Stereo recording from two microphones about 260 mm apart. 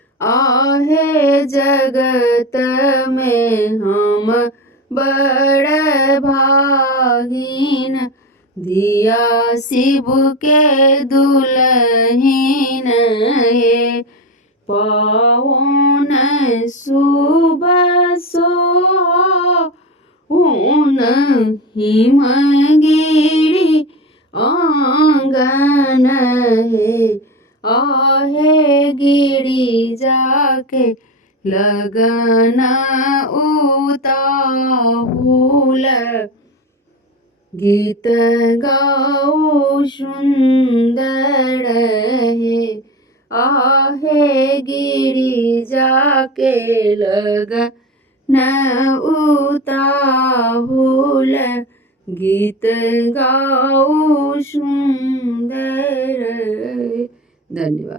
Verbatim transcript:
आहे जगत में हम बड़ भागीन, दिया शिव के दुल्हीन हे। पावन सुबह सोहाउन हिमगिरी आंगन हे। आहे गिरिजा के लगन उताहुल, गीत गाओ सुंदर है। आहे गिरिजा के लगन उताहुल, गीत गाओ सुंदर है। धन्यवाद।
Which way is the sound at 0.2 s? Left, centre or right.
Centre.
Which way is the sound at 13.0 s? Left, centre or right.
Centre.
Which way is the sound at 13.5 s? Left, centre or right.
Left.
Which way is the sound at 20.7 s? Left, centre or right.
Left.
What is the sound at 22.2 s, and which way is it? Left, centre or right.
Mantra, left.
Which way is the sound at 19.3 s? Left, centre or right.
Left.